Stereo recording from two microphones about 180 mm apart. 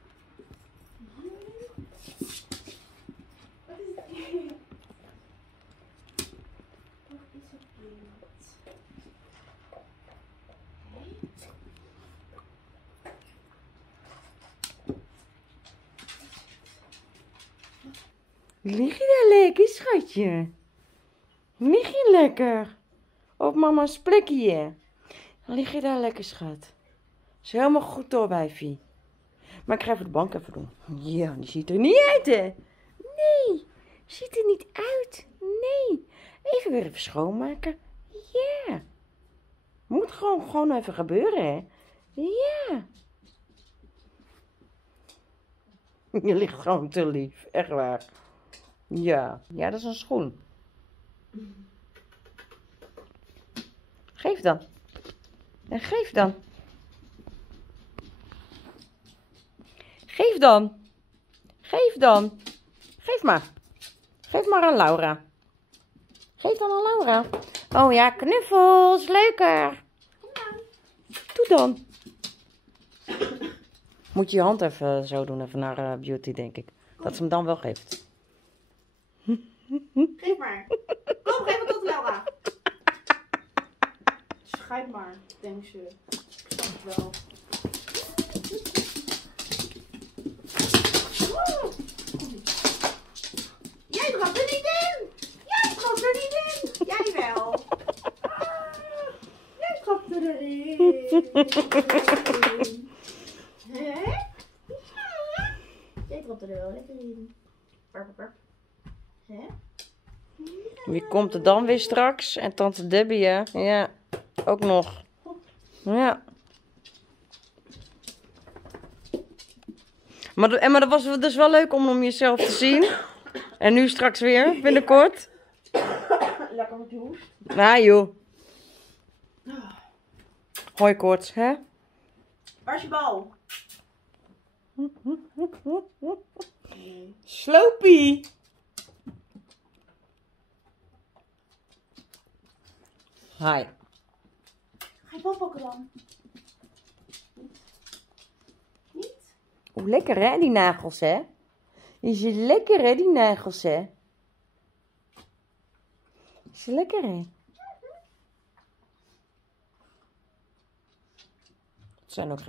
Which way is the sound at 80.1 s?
5° right (ahead or behind).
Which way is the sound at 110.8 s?
5° right (ahead or behind).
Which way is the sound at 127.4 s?
Centre (ahead or behind).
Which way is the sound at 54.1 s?
Centre (ahead or behind).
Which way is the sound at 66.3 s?
25° right (ahead or behind).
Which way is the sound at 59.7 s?
Centre (ahead or behind).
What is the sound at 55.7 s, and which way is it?
Speech, centre (ahead or behind).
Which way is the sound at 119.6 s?
Centre (ahead or behind).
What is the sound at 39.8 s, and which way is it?
Speech, 5° right (ahead or behind).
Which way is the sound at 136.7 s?
35° right (ahead or behind).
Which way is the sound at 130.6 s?
Centre (ahead or behind).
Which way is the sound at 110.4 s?
Centre (ahead or behind).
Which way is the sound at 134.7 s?
25° right (ahead or behind).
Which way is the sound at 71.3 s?
10° right (ahead or behind).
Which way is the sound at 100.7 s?
10° right (ahead or behind).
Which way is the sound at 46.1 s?
5° right (ahead or behind).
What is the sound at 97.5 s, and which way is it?
Chicken, 5° right (ahead or behind).